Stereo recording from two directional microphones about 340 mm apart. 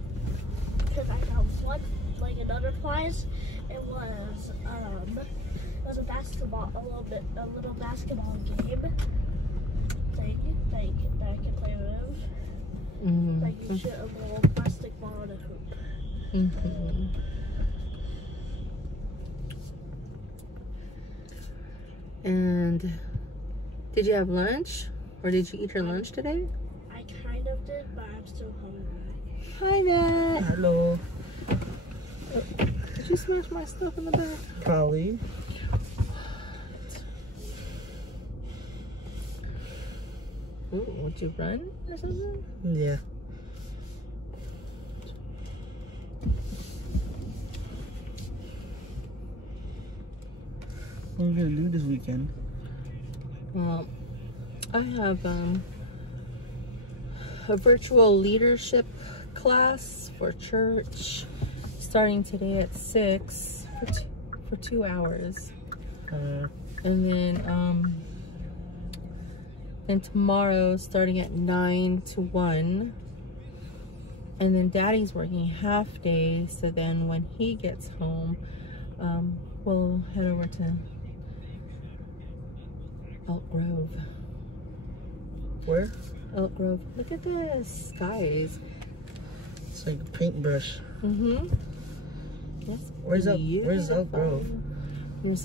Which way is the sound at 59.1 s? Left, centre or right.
Centre.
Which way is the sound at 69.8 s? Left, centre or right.
Centre.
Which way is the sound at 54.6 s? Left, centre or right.
Centre.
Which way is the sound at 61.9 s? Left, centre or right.
Centre.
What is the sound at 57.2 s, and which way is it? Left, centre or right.
Speech, centre.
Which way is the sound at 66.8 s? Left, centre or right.
Centre.